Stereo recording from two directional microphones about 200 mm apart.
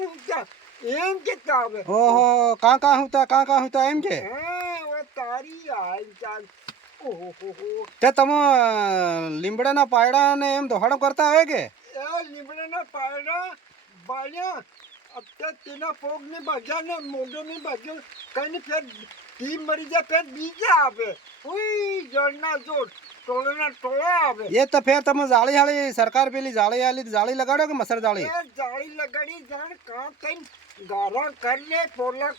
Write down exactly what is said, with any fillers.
એમ કેતા આવે ઓહો કાકા હુતા કાકા હુતા એમ કે હે ઓ તારી આઈ ચાલ ઓહો હો તે તમ લીમડાના પાયડા ને એમ દોહાડો કરતા આવે કે એ લીમડાના પાયડા બાયા અત્યારે તેના પોગની બાજા ને મોઢોની બાજુ કઈને ફેર ટી મરી જાય ફેર બીજા આવે ઉઈ જળના જોડ ટોળના ટોળા આવે એ તો ફેર તમે જાળી હાળી સરકાર પેલી જાળી આલી જાળી લગાડો કે મસર જાળી એ જાળી લગાડી જાણ કાં કઈ ગારા કરને પોલા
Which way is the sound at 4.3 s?
15° left (ahead or behind).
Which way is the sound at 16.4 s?
15° left (ahead or behind).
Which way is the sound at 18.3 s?
20° left (ahead or behind).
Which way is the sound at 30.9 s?
15° left (ahead or behind).